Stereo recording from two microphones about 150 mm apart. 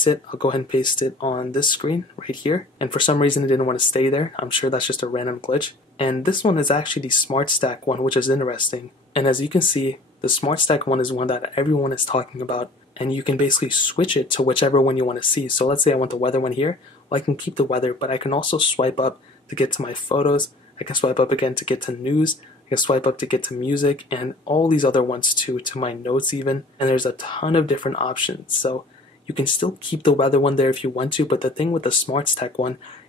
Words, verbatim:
it, I'll go ahead and paste it on this screen right here, and for some reason it didn't want to stay there. I'm sure that's just a random glitch. And this one is actually the SmartStack one, which is interesting. And as you can see, the SmartStack one is one that everyone is talking about, and you can basically switch it to whichever one you want to see. So let's say I want the weather one here. Well, I can keep the weather, but I can also swipe up to get to my photos. I can swipe up again to get to news. I can swipe up to get to music, and all these other ones too, to my notes even. And there's a ton of different options. So you can still keep the weather one there if you want to, but the thing with the SmartStack one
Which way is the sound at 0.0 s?
30° left (ahead or behind).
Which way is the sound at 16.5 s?
35° left (ahead or behind).